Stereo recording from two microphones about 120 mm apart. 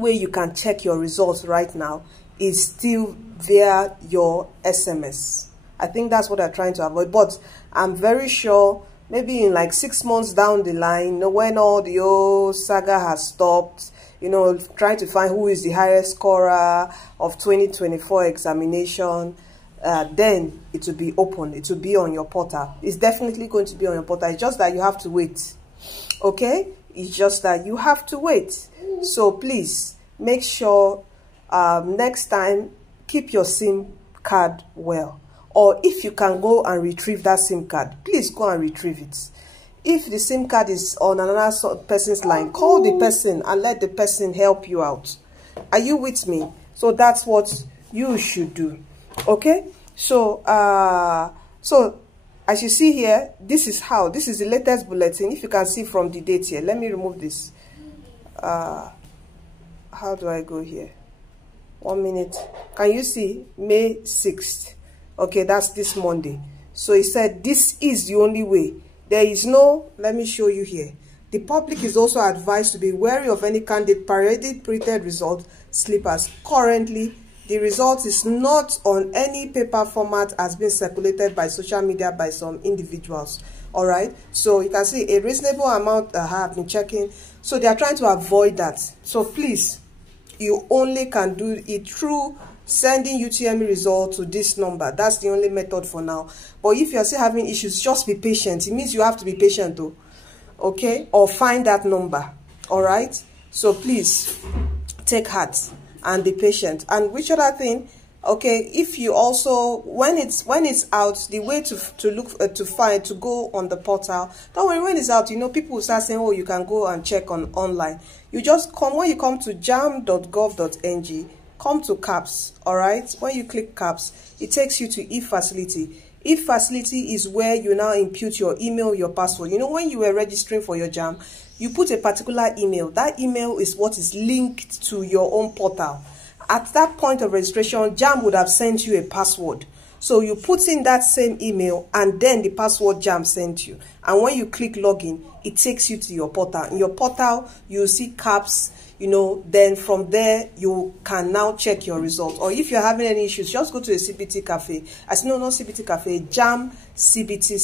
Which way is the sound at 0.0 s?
25° right (ahead or behind).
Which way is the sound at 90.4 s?
20° right (ahead or behind).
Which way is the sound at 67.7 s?
20° right (ahead or behind).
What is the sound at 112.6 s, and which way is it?
Speech, 20° right (ahead or behind).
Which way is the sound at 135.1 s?
15° right (ahead or behind).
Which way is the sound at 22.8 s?
20° right (ahead or behind).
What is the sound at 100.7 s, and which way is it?
A woman's voice, 10° right (ahead or behind).